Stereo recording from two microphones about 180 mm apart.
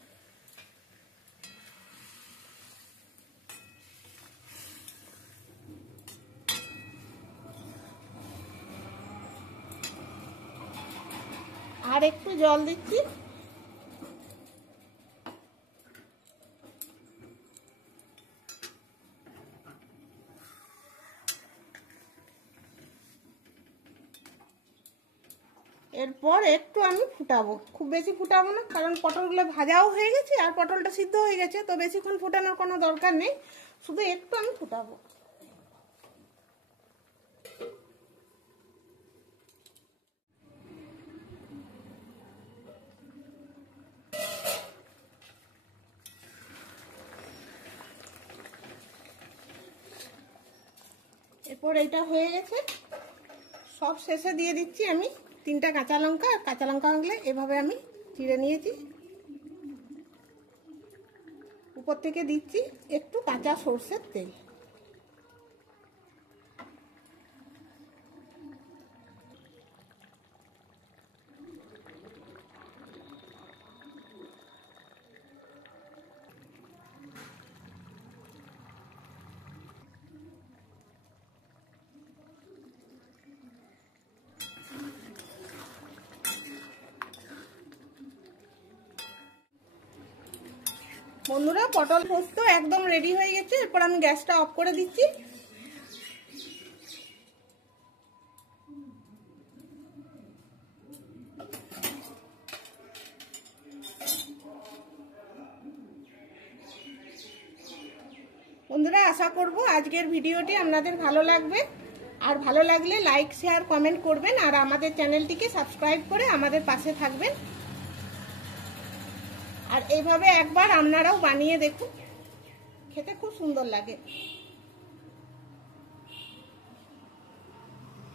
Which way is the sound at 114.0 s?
45° right (ahead or behind).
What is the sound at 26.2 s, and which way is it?
Speech, 50° right (ahead or behind).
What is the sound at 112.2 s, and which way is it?
A woman's voice, 65° right (ahead or behind).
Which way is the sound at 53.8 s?
45° right (ahead or behind).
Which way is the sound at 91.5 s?
35° right (ahead or behind).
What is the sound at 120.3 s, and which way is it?
Speech, 50° right (ahead or behind).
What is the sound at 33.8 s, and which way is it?
A woman's voice, 40° right (ahead or behind).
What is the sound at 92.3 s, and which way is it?
A woman's voice, 55° right (ahead or behind).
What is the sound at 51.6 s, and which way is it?
A woman's voice, 65° right (ahead or behind).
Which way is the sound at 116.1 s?
45° right (ahead or behind).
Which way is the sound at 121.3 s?
65° right (ahead or behind).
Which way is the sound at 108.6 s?
50° right (ahead or behind).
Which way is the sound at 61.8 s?
40° right (ahead or behind).